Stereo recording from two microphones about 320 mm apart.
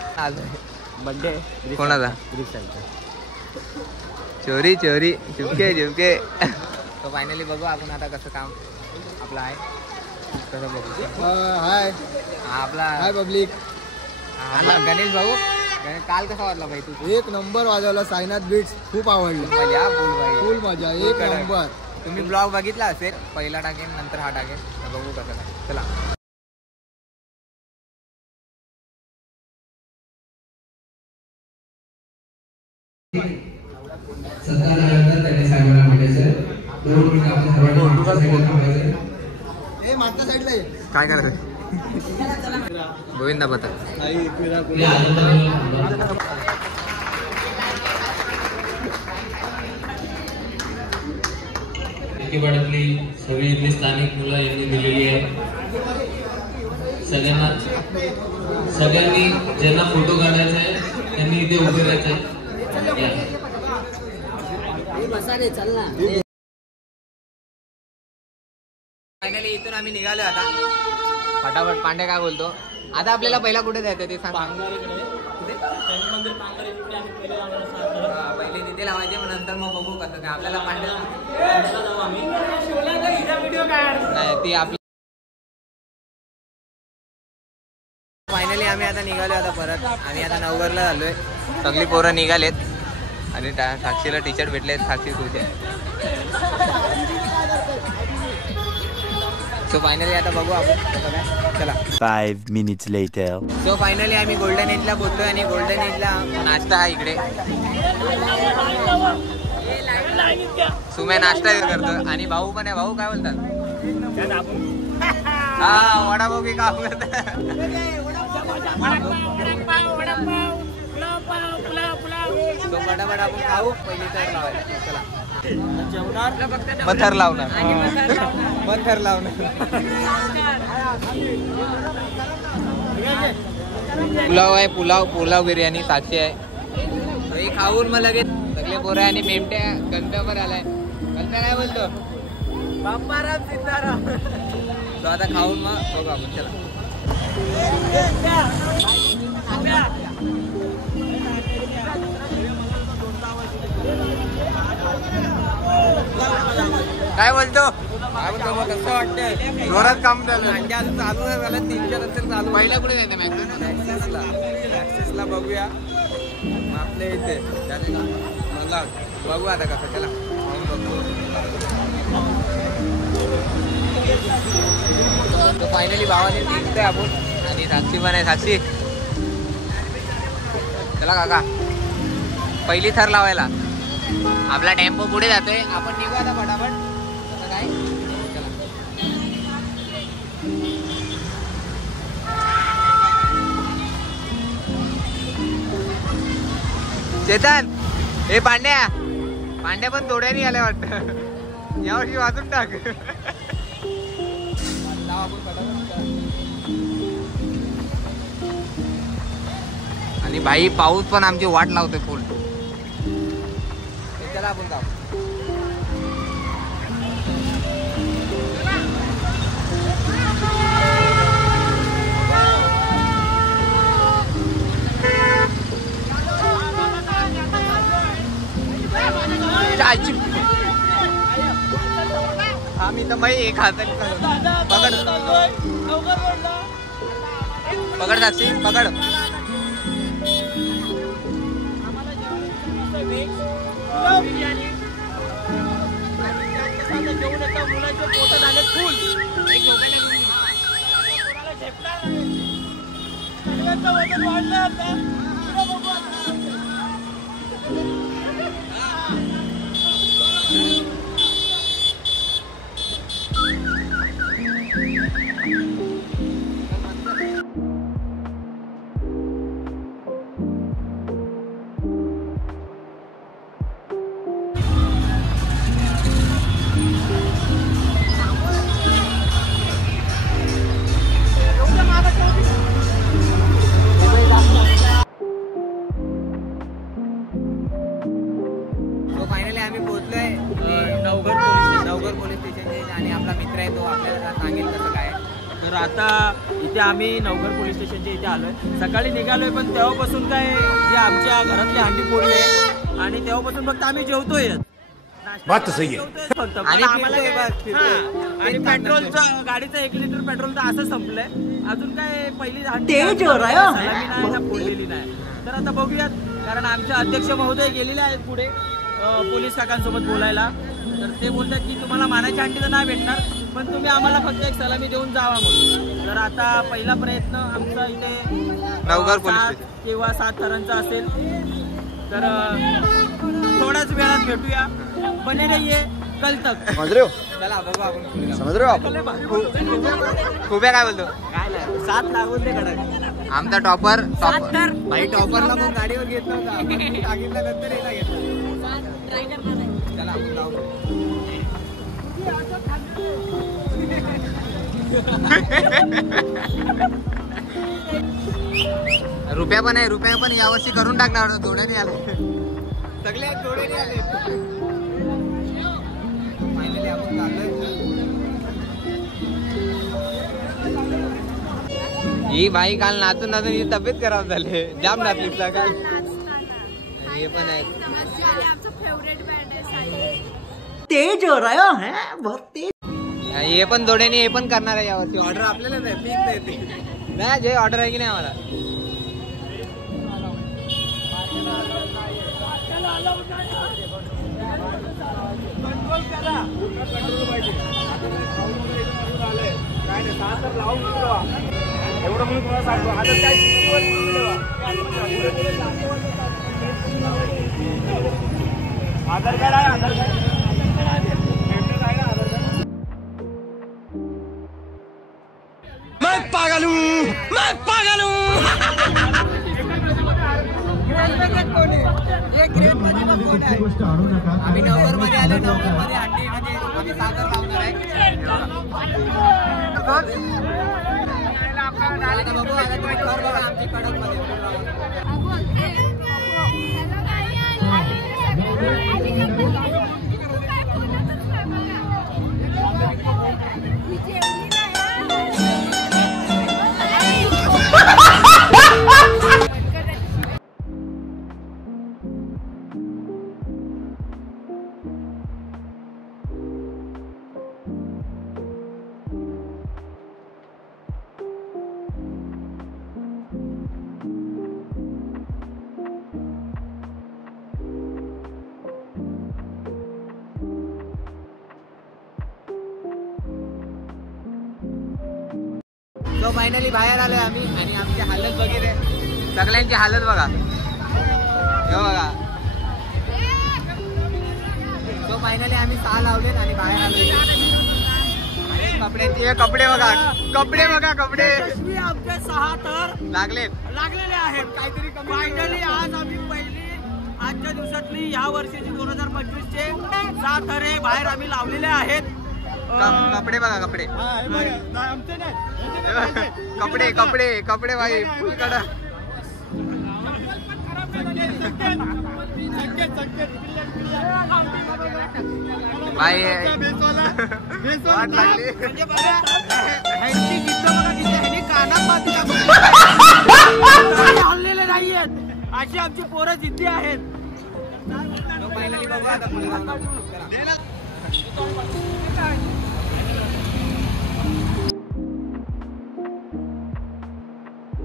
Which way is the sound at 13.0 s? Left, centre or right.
Centre.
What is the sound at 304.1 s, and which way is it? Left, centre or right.
A woman's voice, centre.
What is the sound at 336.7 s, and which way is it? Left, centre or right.
Speech, centre.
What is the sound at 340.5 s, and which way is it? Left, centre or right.
Speech, centre.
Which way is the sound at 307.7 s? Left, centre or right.
Right.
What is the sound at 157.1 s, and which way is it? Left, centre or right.
A man's voice, centre.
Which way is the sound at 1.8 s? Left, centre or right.
Centre.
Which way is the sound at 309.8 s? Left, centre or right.
Centre.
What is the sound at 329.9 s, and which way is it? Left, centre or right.
Speech, centre.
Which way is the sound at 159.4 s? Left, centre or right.
Centre.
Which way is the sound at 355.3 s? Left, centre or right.
Centre.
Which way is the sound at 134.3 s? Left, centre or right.
Centre.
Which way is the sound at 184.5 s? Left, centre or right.
Centre.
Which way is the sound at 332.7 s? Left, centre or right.
Right.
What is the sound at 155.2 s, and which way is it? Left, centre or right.
Hubbub, right.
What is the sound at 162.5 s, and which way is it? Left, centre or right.
Speech, centre.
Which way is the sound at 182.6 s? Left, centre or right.
Centre.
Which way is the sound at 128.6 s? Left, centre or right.
Centre.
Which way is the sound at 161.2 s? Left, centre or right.
Centre.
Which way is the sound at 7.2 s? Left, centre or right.
Centre.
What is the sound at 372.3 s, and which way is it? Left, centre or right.
Speech, centre.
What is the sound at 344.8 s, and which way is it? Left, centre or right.
Speech, right.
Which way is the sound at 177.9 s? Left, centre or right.
Centre.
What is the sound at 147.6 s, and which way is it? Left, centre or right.
Speech, centre.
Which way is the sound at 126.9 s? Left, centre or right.
Centre.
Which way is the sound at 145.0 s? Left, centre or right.
Centre.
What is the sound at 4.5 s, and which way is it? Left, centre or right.
Speech, centre.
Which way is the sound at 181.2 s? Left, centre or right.
Centre.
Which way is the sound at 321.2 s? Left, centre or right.
Centre.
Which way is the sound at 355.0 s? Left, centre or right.
Centre.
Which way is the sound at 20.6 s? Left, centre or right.
Centre.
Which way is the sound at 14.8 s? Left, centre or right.
Left.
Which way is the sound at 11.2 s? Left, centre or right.
Centre.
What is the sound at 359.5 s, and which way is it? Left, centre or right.
A man's voice, centre.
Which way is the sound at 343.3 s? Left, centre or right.
Centre.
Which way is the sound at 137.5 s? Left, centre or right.
Centre.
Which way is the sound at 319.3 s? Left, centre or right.
Centre.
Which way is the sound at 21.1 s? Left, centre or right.
Left.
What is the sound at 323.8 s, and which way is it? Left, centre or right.
Speech, centre.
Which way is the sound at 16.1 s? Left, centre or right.
Centre.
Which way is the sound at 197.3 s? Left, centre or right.
Centre.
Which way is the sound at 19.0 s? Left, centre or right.
Centre.